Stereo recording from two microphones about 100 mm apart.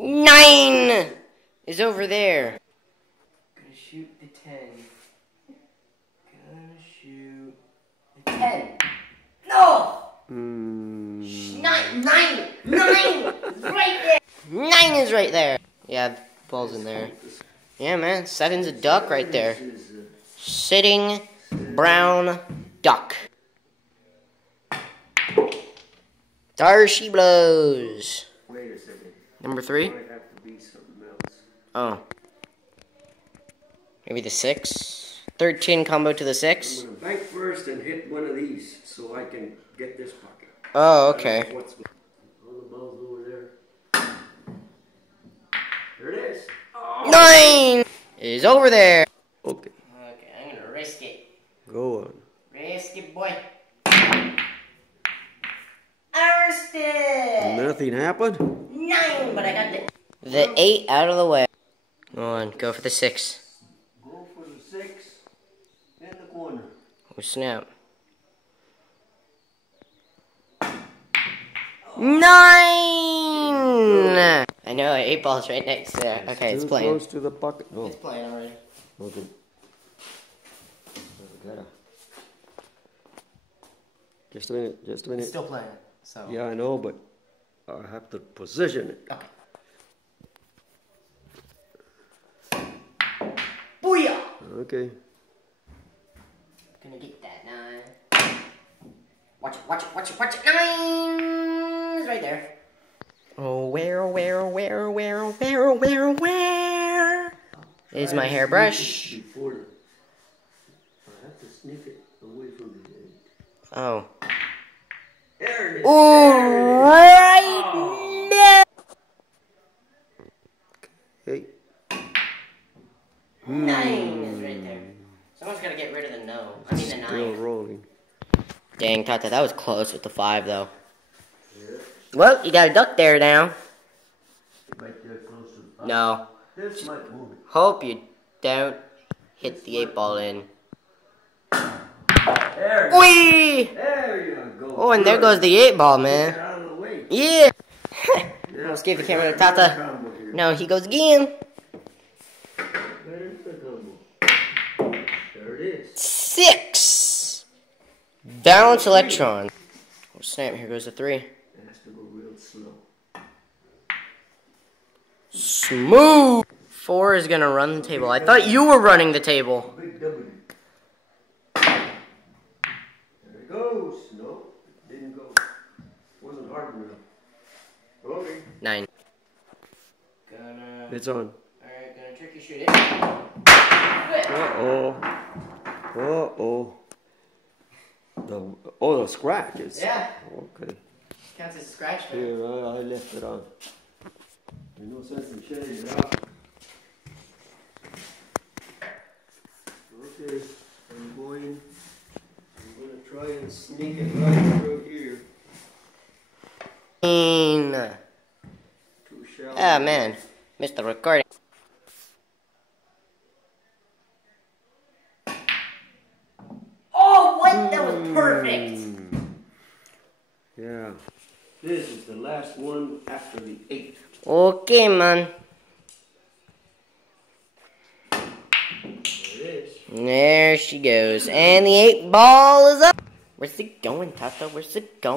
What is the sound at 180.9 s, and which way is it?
Speech, 10° right (ahead or behind).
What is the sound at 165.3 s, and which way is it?
Speech, centre (ahead or behind).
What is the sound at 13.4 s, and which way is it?
A woman's voice, 15° left (ahead or behind).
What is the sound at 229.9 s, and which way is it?
Speech, 15° right (ahead or behind).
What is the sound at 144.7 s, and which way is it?
Speech, centre (ahead or behind).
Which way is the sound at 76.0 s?
45° right (ahead or behind).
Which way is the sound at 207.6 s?
25° right (ahead or behind).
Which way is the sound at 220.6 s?
10° left (ahead or behind).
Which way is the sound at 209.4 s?
5° right (ahead or behind).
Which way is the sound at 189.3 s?
30° left (ahead or behind).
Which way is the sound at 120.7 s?
5° left (ahead or behind).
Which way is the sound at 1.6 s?
10° right (ahead or behind).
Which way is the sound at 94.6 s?
10° right (ahead or behind).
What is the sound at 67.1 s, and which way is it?
Speech, 10° right (ahead or behind).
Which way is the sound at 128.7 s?
5° right (ahead or behind).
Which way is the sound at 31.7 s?
10° right (ahead or behind).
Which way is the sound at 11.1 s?
20° right (ahead or behind).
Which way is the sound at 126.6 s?
Centre (ahead or behind).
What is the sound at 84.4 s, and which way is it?
Speech, 15° left (ahead or behind).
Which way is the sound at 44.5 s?
10° left (ahead or behind).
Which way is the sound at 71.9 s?
Centre (ahead or behind).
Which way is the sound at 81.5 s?
50° left (ahead or behind).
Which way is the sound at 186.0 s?
10° left (ahead or behind).